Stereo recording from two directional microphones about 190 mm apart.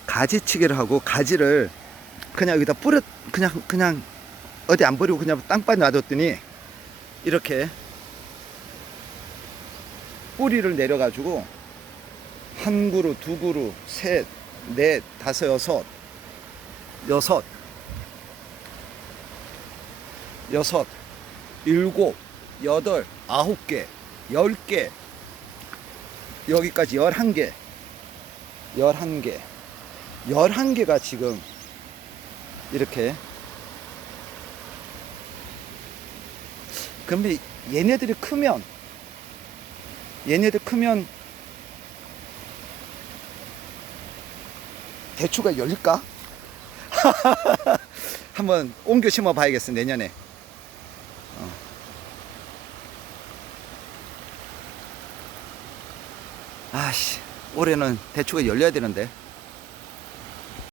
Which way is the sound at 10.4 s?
10° right (ahead or behind).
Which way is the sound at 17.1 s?
10° right (ahead or behind).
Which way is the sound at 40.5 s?
Centre (ahead or behind).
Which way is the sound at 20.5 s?
5° left (ahead or behind).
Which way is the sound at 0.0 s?
10° left (ahead or behind).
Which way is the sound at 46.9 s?
5° right (ahead or behind).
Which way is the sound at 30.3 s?
Centre (ahead or behind).